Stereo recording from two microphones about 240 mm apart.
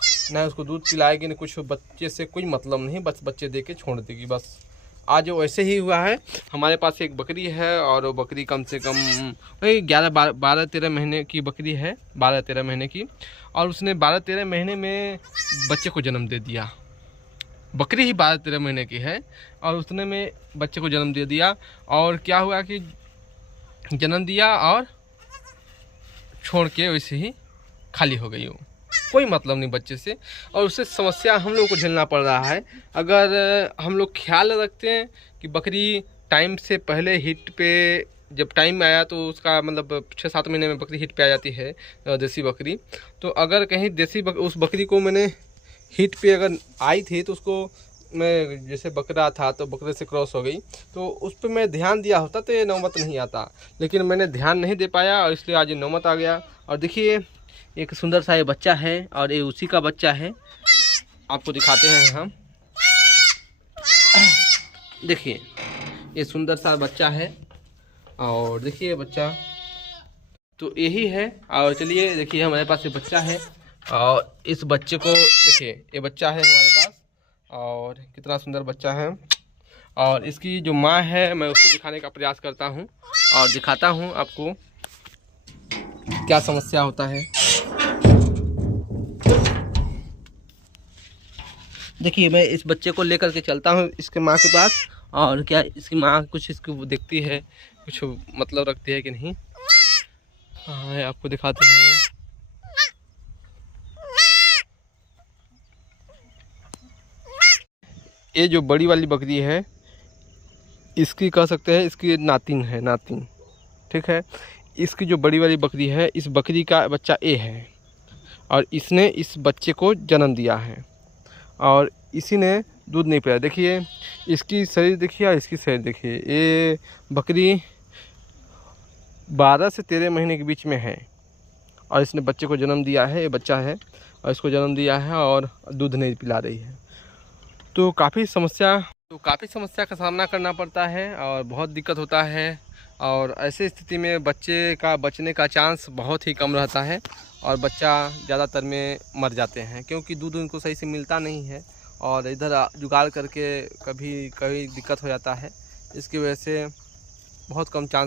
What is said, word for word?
ना उसको दूध पिलाएगी, ना कुछ। बच्चे से कोई मतलब नहीं, बस बच्चे दे के छोड़ देगी बस। आज वैसे ही हुआ है। हमारे पास एक बकरी है और वो बकरी कम से कम वही ग्यारह बारह तेरह महीने की बकरी है, बारह तेरह महीने की। और उसने बारह तेरह महीने में बच्चे को जन्म दे दिया। बकरी ही बारह तेरह महीने की है और उसने में बच्चे को जन्म दे दिया। और क्या हुआ कि जन्म दिया और छोड़ के वैसे ही खाली हो गई वो, कोई मतलब नहीं बच्चे से। और उससे समस्या हम लोगों को झेलना पड़ रहा है। अगर हम लोग ख्याल रखते हैं कि बकरी टाइम से पहले हिट पे, जब टाइम आया तो उसका मतलब छः सात महीने में बकरी हिट पे आ जाती है देसी बकरी। तो अगर कहीं देसी बक, उस बकरी को मैंने हिट पे अगर आई थी तो उसको मैं जैसे बकरा था तो बकरे से क्रॉस हो गई, तो उस पर मैं ध्यान दिया होता तो ये नौबत नहीं आता। लेकिन मैंने ध्यान नहीं दे पाया और इसलिए आज ये नौबत आ गया। और देखिए एक सुंदर सा ये बच्चा है और ये उसी का बच्चा है, आपको दिखाते हैं हम। देखिए ये सुंदर सा बच्चा है और देखिए बच्चा तो यही है। और चलिए देखिए हमारे पास ये बच्चा है और इस बच्चे को देखिए, ये बच्चा है हमारे पास और कितना सुंदर बच्चा है। और इसकी जो माँ है मैं उसको दिखाने का प्रयास करता हूँ और दिखाता हूँ आपको क्या समस्या होता है। देखिए मैं इस बच्चे को लेकर के चलता हूँ इसके माँ के पास, और क्या इसकी माँ कुछ इसको देखती है, कुछ मतलब रखती है कि नहीं। हाँ आपको दिखाते हैं। ये जो बड़ी वाली बकरी है इसकी कह सकते हैं इसकी नातिन है, नातिन, ठीक है। इसकी जो बड़ी वाली बकरी है, इस बकरी का बच्चा ए है और इसने इस बच्चे को जन्म दिया है और इसी ने दूध नहीं पिलाया। देखिए इसकी शरीर देखिए और इसकी शरीर देखिए। ये बकरी बारह से तेरह महीने के बीच में है और इसने बच्चे को जन्म दिया है, ये बच्चा है और इसको जन्म दिया है और दूध नहीं पिला रही है। तो काफ़ी समस्या तो काफ़ी समस्या का सामना करना पड़ता है और बहुत दिक्कत होता है। और ऐसे स्थिति में बच्चे का बचने का चांस बहुत ही कम रहता है और बच्चा ज़्यादातर में मर जाते हैं, क्योंकि दूध उनको सही से मिलता नहीं है और इधर जुगाड़ करके कभी कभी दिक्कत हो जाता है। इसकी वजह से बहुत कम चांस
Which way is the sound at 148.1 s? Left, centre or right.
Right.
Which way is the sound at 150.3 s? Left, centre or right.
Right.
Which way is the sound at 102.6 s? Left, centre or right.
Centre.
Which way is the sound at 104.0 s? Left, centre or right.
Centre.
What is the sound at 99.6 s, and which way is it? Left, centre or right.
Goat, right.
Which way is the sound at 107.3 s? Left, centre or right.
Centre.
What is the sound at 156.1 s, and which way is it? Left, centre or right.
Speech, right.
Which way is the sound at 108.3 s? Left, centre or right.
Centre.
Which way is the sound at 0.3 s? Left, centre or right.
Centre.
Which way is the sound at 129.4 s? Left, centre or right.
Centre.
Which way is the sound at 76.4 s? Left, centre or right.
Centre.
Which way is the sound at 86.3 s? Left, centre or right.
Centre.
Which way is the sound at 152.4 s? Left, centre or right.
Right.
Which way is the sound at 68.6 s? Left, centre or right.
Centre.